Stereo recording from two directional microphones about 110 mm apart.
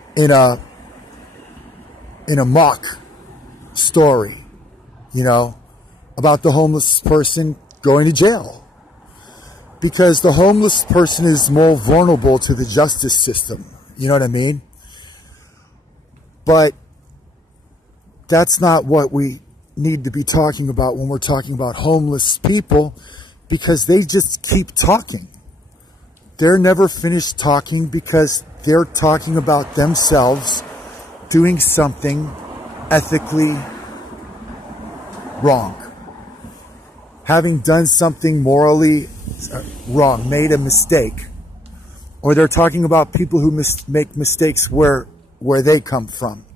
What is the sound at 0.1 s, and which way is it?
Speech, 40° left (ahead or behind).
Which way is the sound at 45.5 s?
35° left (ahead or behind).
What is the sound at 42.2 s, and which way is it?
Speech, 15° left (ahead or behind).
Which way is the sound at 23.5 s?
40° left (ahead or behind).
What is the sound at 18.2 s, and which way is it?
Speech, 30° left (ahead or behind).